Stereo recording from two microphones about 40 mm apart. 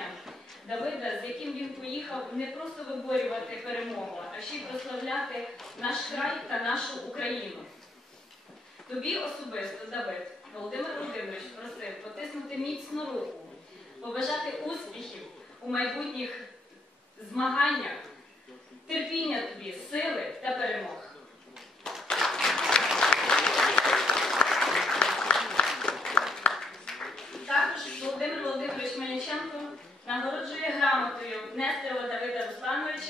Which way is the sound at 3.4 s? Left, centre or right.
Centre.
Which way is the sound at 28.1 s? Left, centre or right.
Centre.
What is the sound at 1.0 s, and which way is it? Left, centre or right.
A woman's voice, centre.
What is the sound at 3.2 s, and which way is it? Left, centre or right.
A woman's voice, centre.